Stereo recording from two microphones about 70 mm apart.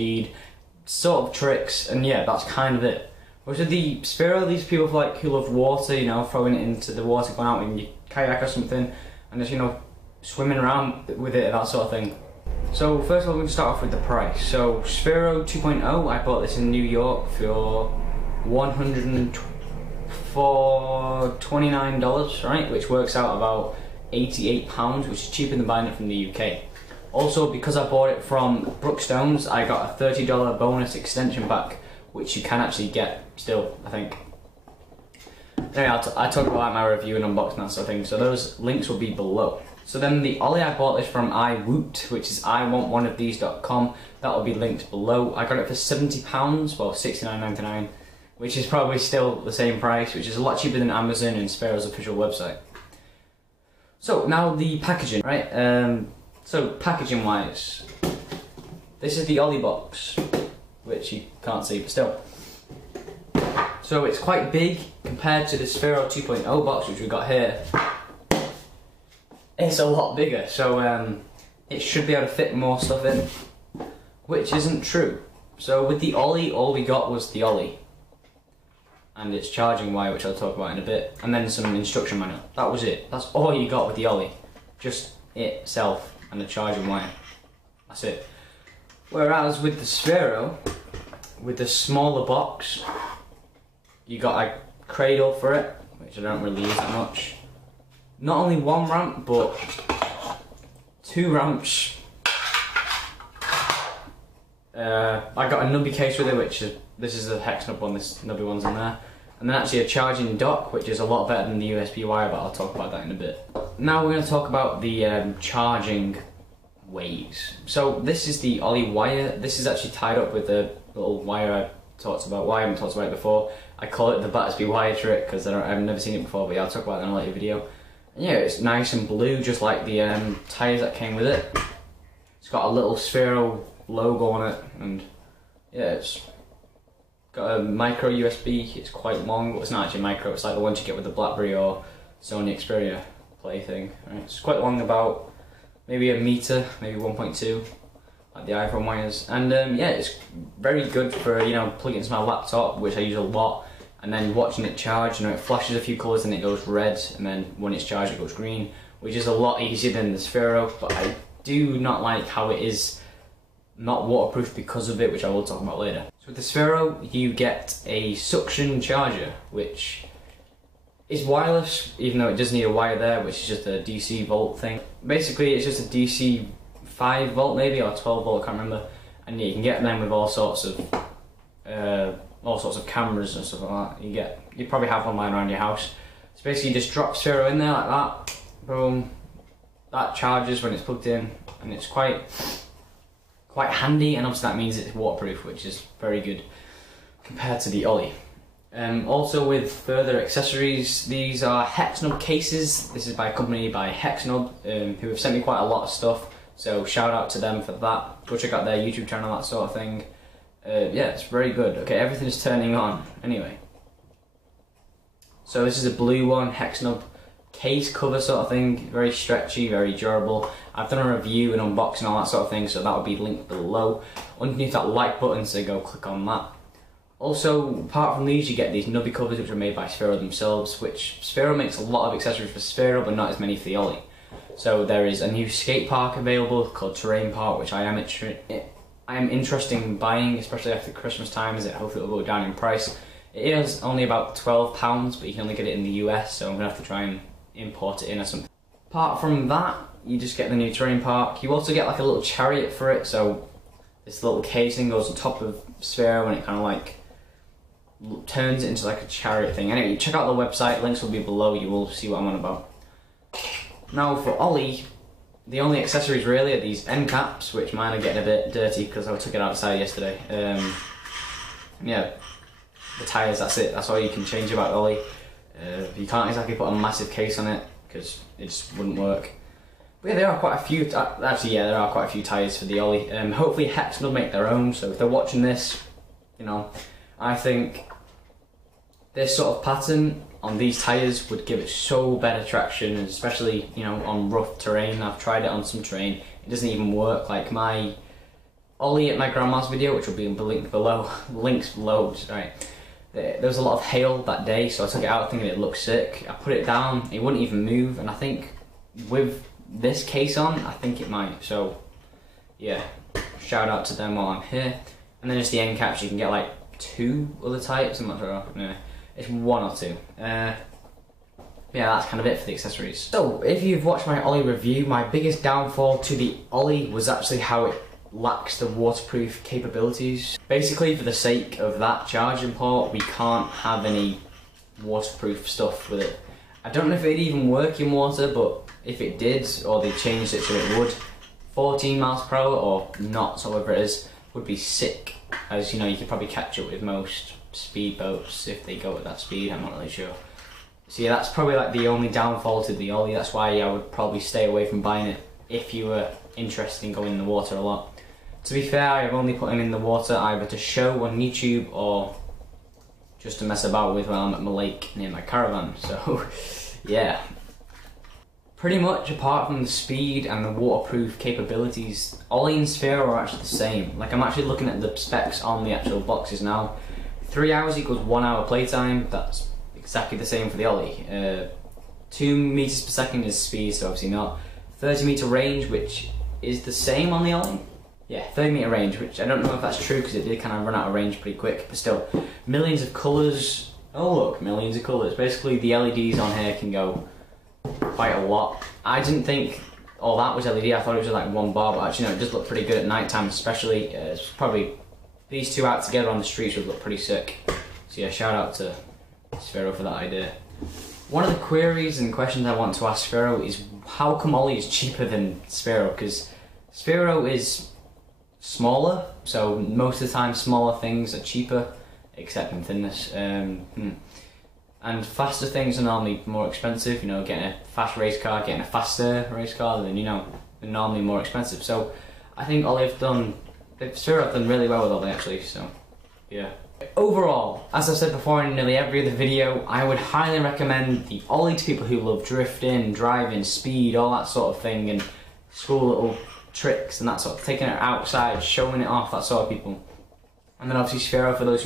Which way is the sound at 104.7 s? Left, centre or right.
Centre.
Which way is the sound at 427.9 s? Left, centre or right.
Centre.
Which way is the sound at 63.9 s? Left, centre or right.
Centre.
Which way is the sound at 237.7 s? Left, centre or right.
Centre.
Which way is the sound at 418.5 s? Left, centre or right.
Centre.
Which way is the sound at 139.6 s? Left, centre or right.
Centre.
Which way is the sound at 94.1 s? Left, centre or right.
Centre.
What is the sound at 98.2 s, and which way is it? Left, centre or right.
Speech, centre.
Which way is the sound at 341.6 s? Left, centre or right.
Centre.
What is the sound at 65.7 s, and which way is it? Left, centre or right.
Speech, right.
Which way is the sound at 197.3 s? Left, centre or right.
Centre.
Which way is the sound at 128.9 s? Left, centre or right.
Centre.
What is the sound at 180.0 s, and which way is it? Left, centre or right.
Speech, centre.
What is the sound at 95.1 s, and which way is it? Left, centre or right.
Speech, centre.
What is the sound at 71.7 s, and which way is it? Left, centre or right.
Speech, centre.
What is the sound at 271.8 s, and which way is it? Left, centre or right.
Speech, centre.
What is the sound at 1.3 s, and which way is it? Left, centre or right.
Speech, centre.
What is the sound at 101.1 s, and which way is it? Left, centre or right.
Speech, centre.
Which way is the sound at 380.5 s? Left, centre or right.
Centre.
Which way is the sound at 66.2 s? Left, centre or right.
Centre.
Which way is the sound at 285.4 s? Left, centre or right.
Centre.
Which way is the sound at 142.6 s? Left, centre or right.
Centre.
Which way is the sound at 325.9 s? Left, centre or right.
Centre.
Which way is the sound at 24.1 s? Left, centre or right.
Centre.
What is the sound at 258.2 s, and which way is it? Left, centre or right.
Speech, centre.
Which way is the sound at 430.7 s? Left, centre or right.
Centre.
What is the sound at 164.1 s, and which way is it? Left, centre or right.
Speech, centre.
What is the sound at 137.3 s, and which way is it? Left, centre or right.
Speech, centre.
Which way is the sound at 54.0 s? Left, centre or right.
Centre.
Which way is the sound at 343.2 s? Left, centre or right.
Centre.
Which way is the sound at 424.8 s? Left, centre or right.
Centre.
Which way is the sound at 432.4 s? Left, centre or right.
Centre.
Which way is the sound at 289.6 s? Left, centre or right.
Centre.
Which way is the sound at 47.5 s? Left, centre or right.
Centre.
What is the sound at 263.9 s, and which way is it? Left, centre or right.
Speech, centre.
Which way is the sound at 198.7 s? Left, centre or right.
Centre.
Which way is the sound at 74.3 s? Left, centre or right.
Centre.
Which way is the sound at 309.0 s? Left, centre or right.
Centre.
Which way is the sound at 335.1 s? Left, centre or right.
Centre.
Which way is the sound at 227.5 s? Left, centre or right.
Centre.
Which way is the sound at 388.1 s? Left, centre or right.
Centre.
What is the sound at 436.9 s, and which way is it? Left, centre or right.
Speech, centre.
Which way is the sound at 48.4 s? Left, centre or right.
Centre.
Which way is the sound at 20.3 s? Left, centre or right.
Centre.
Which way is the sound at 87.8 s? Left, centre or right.
Centre.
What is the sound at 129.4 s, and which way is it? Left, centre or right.
Speech, centre.